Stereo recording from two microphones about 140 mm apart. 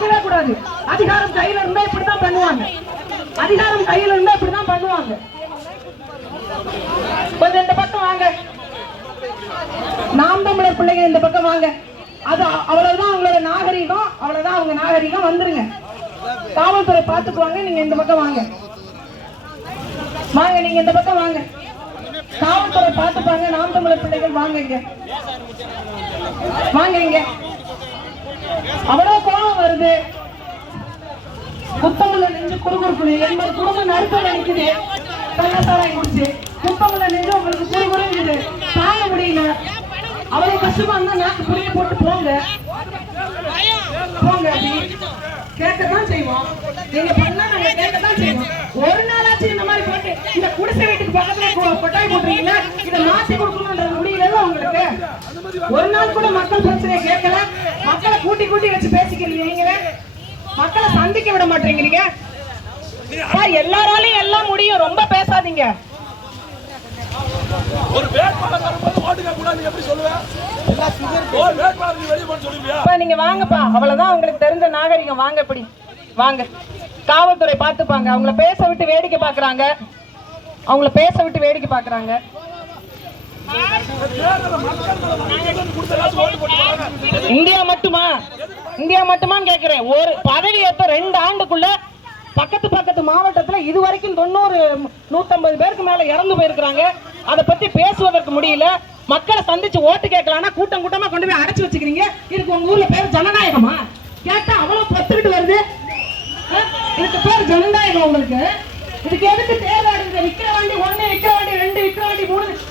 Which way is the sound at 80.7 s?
15° left (ahead or behind).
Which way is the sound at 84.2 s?
40° left (ahead or behind).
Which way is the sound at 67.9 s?
10° left (ahead or behind).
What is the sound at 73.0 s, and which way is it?
Speech, 25° left (ahead or behind).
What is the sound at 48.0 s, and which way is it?
Speech, 90° right.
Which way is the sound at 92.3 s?
45° left (ahead or behind).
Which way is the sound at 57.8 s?
90° right.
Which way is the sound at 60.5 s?
65° right (ahead or behind).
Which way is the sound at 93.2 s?
30° left (ahead or behind).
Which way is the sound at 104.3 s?
45° left (ahead or behind).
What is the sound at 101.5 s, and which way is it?
A woman's voice, 60° right (ahead or behind).